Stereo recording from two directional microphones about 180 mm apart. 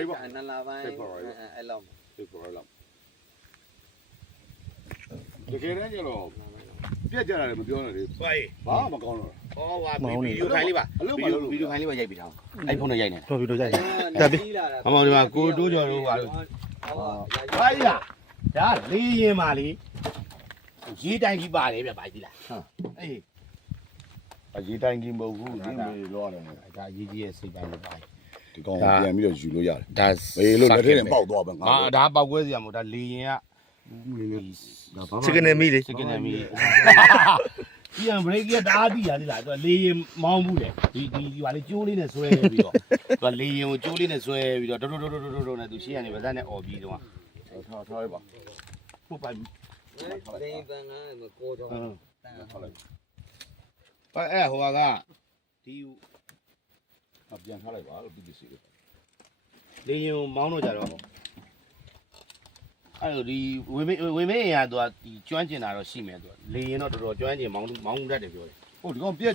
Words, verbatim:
နှစ်လပိုင်းအဲ့လောက်ဖြစ်ပေါ်လောက်တကယ်တမ်းကျတော့ပြက်ကြတာလည်းမပြောနဲ့လေဘာမှမကောင်းတော့ဟောဟာဗီဒီယိုဖိုင်လေးပါဗီဒီယိုဗီဒီယိုဖိုင်လေးပါရိုက်ပြီးထားအဲ့ဖုန်းနဲ့ရိုက်နေတော်ပြီတော့ရိုက်တက်ပြီအမောင်ဒီမှာကိုတိုးကျော်တို့ပါလို့ဟာရဒါလေးရင်ပါလေရေးတိုင်းကြီးပါတယ်ဗျပါကြီးလားဟုတ်အေးအရေးတိုင်းကြီးမဟုတ်ဘူးဒီမေလောရတယ်ဒါရေးကြီးရဲ့စိတ်တိုင်းလို့ပါဒီကောင်ပြန်ပြီးတော့ယူလို့ရတယ်ဒါဘေးလို့လက်ထဲနဲ့ပေါက်သွားပဲငါဒါပေါက်ကွဲစရာမဟုတ်ဒါလေရင်ကစကနေမီလေစကနေမီဒီအမ်ဘရိတ်ကတားပြီးရသေးလားသူကလေရင်မောင်းဘူးလေဒီဒီဒီပါလေကျိုးလေးနဲ့ဆွဲပြီးတော့သူကလေရင်ကိုကျိုးလေးနဲ့ဆွဲပြီးတော့တော်တော်တော်တော်တော်နဲ့သူရှေ့ကနေဗဇက်နဲ့អော်ပြီးတော့ထားထားလိုက်ပါဟုတ်ပါပြီလေရင်တန်ကကိုတော့တန်ထားလိုက်ပါအဲ့ဟိုကဒီပြန်ထားလိုက်ပါလို့ပြီးပြီစီလေရင်မောင်းတော့ကြတော့အဲ့လိုဒီဝေမေဝေမေရသူကဒီကျွမ်းကျင်တာတော့ရှိမယ်သူလေရင်တော့တော်တော်ကျွမ်းကျင်မောင်းမောင်းတတ်တယ်ပြောတယ်ဟုတ်ဒီကောင်ပြက်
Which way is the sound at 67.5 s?
40° right (ahead or behind).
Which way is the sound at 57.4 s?
35° left (ahead or behind).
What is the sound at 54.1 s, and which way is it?
Speech, 40° left (ahead or behind).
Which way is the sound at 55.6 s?
75° left (ahead or behind).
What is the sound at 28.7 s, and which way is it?
Speech, 90° left.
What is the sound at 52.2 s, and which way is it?
Speech, 70° right (ahead or behind).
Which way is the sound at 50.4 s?
75° right (ahead or behind).